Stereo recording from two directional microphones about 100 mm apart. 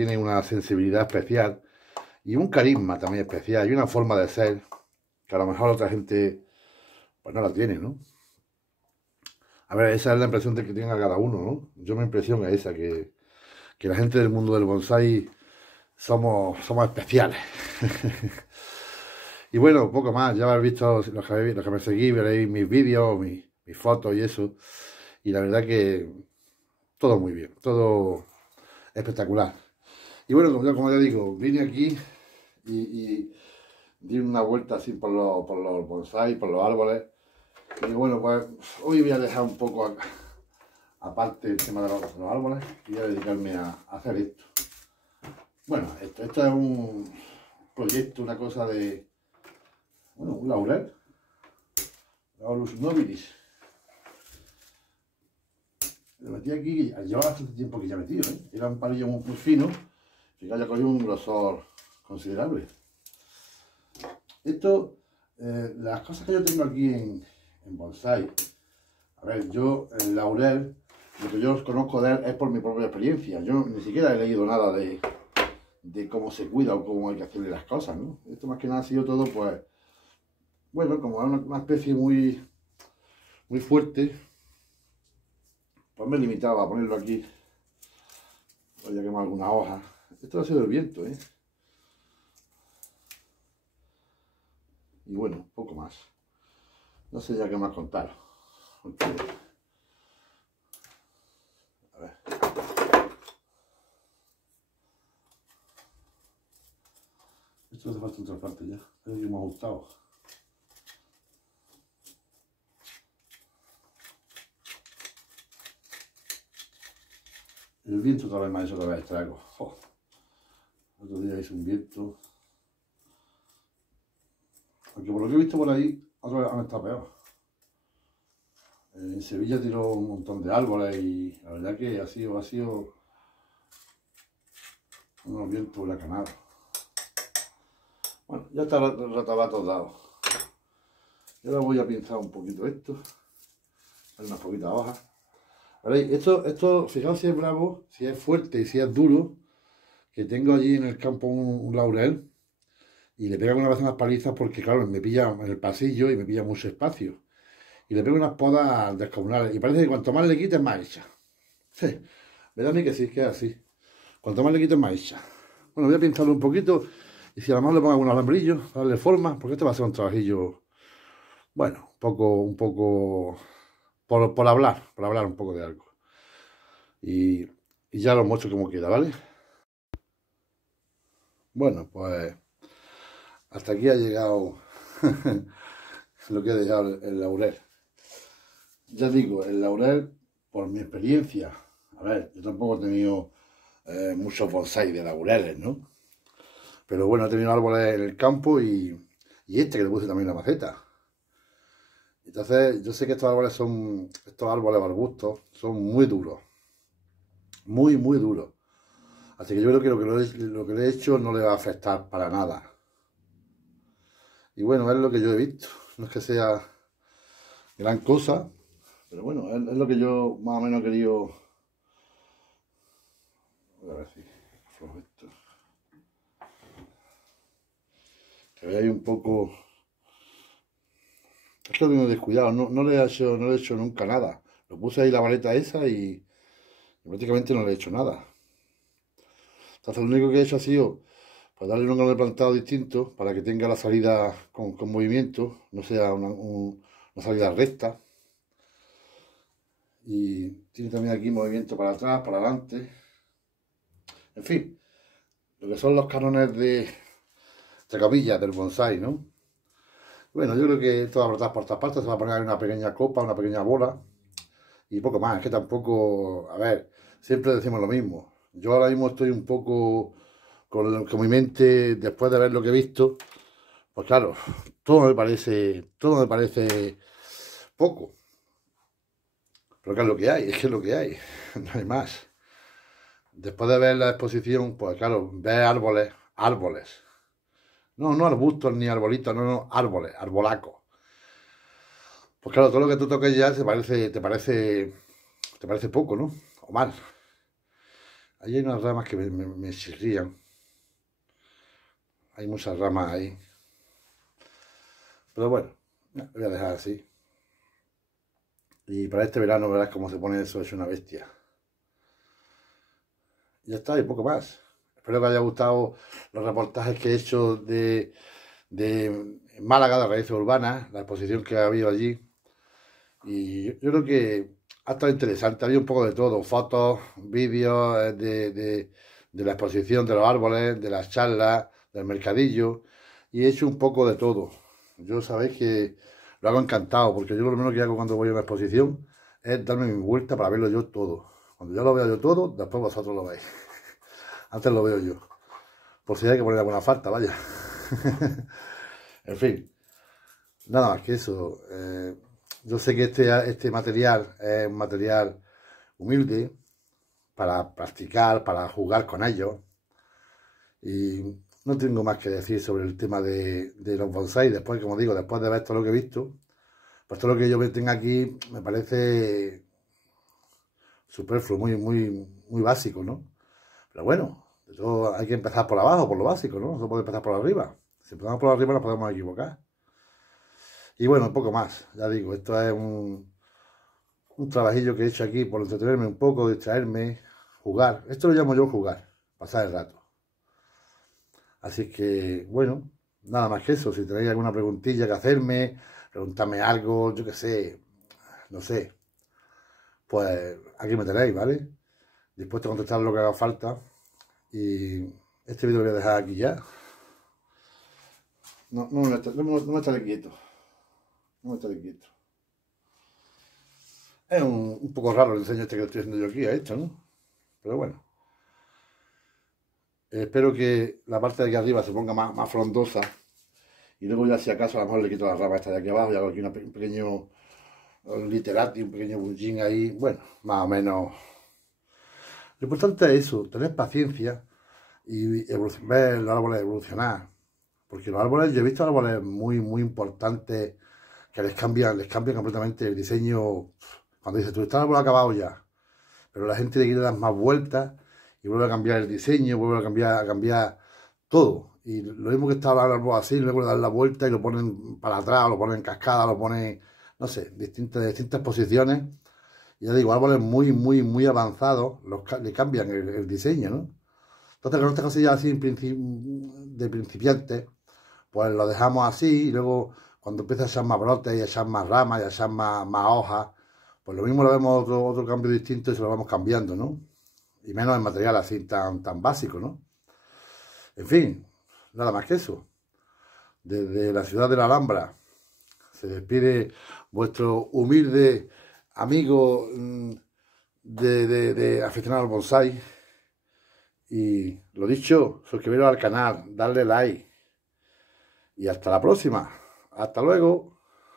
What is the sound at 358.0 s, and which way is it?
Speech, 30° left (ahead or behind).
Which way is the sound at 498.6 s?
25° right (ahead or behind).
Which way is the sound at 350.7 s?
30° left (ahead or behind).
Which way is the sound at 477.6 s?
35° left (ahead or behind).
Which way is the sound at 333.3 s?
30° right (ahead or behind).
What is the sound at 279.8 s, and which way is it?
Speech, 15° right (ahead or behind).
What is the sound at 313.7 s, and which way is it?
Speech, 30° right (ahead or behind).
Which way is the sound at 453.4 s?
35° left (ahead or behind).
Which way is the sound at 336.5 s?
5° left (ahead or behind).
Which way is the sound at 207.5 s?
40° right (ahead or behind).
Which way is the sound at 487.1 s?
20° right (ahead or behind).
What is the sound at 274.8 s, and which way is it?
Speech, 20° right (ahead or behind).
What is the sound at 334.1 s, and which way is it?
Speech, 20° right (ahead or behind).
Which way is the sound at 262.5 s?
40° right (ahead or behind).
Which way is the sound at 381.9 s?
25° left (ahead or behind).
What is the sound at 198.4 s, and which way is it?
Speech, 35° right (ahead or behind).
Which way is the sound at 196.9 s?
25° right (ahead or behind).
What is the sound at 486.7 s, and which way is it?
Speech, 5° right (ahead or behind).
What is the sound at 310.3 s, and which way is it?
Speech, 30° right (ahead or behind).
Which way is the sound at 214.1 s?
40° right (ahead or behind).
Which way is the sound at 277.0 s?
35° right (ahead or behind).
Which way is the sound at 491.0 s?
30° right (ahead or behind).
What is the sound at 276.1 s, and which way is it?
Speech, 40° right (ahead or behind).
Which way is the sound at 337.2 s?
25° left (ahead or behind).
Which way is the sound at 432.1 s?
20° left (ahead or behind).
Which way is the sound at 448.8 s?
10° left (ahead or behind).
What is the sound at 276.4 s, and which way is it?
Speech, 60° right (ahead or behind).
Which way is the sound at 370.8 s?
30° left (ahead or behind).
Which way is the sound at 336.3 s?
15° right (ahead or behind).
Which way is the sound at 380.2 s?
25° left (ahead or behind).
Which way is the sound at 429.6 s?
45° right (ahead or behind).